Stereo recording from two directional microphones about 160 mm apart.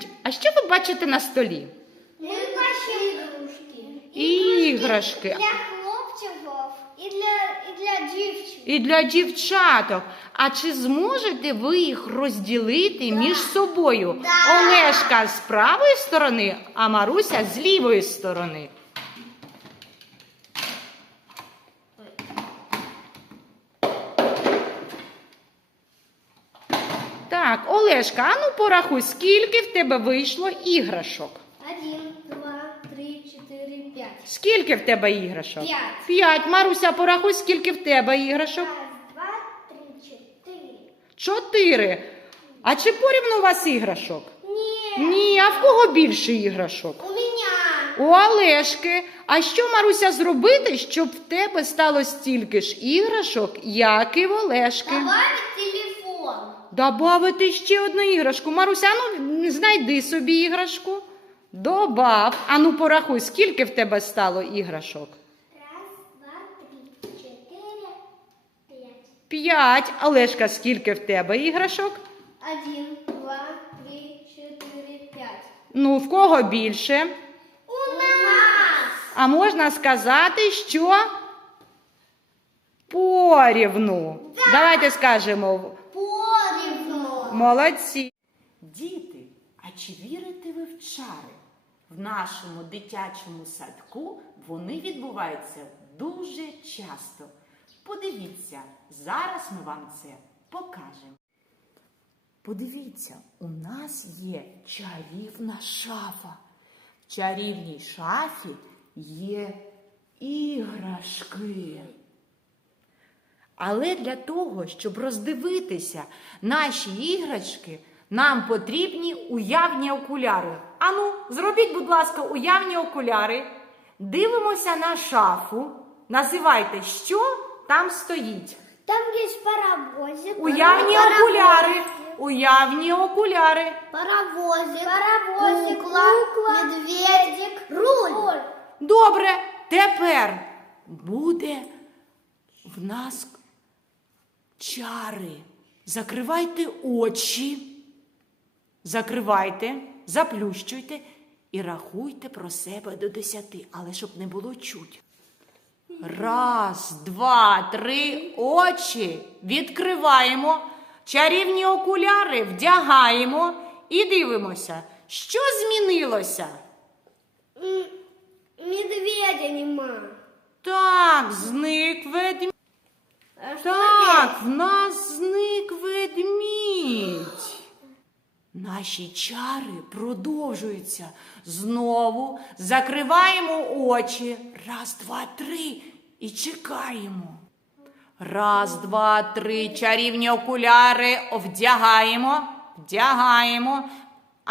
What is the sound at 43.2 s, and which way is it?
A woman's voice, 10° left (ahead or behind).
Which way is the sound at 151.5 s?
Centre (ahead or behind).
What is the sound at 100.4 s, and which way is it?
A woman's voice, 5° left (ahead or behind).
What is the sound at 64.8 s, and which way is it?
A woman's voice, centre (ahead or behind).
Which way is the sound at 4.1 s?
Centre (ahead or behind).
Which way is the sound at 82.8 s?
Centre (ahead or behind).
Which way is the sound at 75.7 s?
Centre (ahead or behind).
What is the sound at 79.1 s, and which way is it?
Speech, 5° left (ahead or behind).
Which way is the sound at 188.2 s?
Centre (ahead or behind).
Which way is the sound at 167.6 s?
25° right (ahead or behind).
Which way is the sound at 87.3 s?
Centre (ahead or behind).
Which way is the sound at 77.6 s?
30° right (ahead or behind).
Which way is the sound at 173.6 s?
10° left (ahead or behind).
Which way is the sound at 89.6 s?
10° left (ahead or behind).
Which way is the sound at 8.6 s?
Centre (ahead or behind).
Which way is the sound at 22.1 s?
5° right (ahead or behind).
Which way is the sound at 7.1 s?
30° right (ahead or behind).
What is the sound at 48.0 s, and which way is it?
A woman's voice, centre (ahead or behind).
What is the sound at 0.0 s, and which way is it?
Speech, centre (ahead or behind).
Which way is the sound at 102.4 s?
20° left (ahead or behind).